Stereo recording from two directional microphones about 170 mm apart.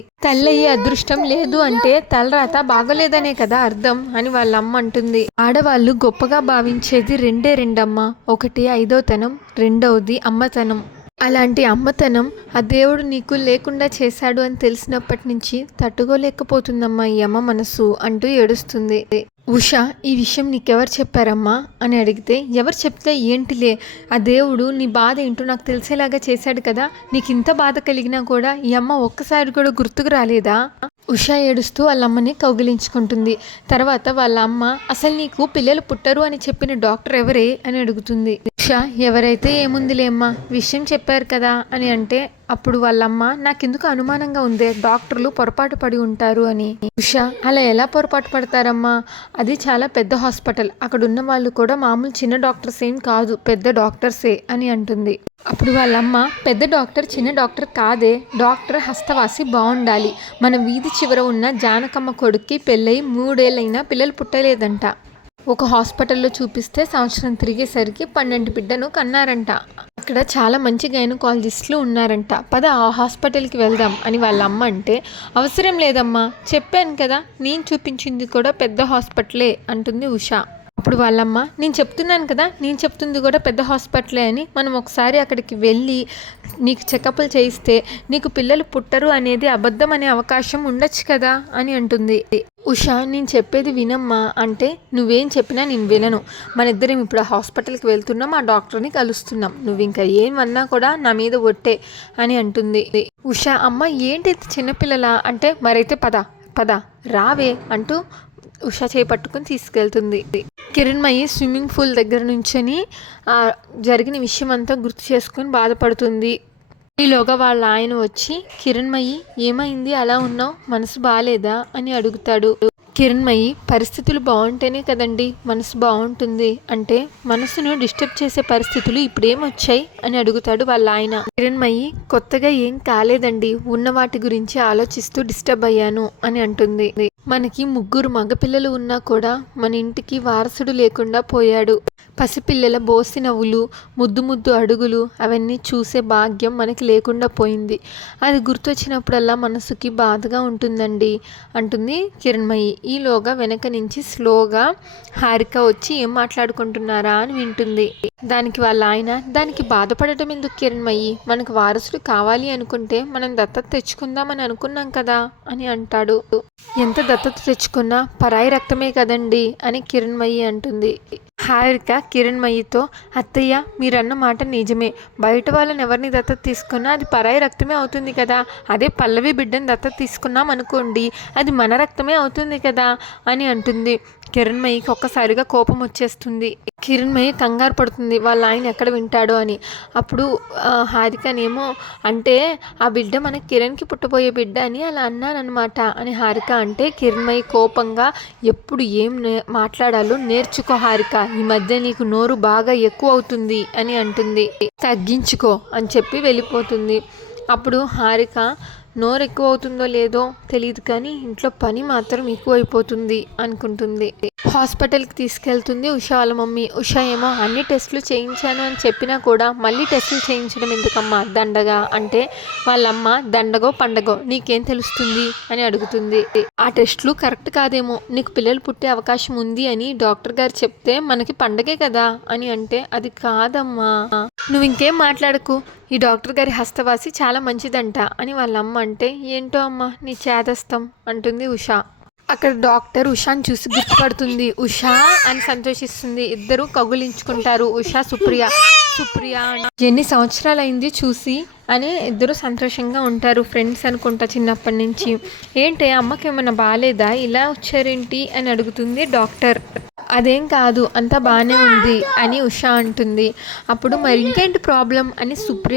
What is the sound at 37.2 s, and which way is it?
A woman's voice, 50° left (ahead or behind).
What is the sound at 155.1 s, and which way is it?
A woman's voice, 45° left (ahead or behind).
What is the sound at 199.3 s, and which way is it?
Speech, 30° left (ahead or behind).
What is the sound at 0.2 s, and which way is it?
A woman's voice, 35° left (ahead or behind).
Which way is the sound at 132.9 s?
40° left (ahead or behind).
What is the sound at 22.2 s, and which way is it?
A woman's voice, 40° left (ahead or behind).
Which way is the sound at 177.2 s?
35° left (ahead or behind).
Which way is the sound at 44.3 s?
45° left (ahead or behind).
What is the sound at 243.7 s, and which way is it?
Speech, 40° left (ahead or behind).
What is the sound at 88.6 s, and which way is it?
A woman's voice, 35° left (ahead or behind).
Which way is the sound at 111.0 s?
45° left (ahead or behind).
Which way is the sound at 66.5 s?
30° left (ahead or behind).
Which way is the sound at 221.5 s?
35° left (ahead or behind).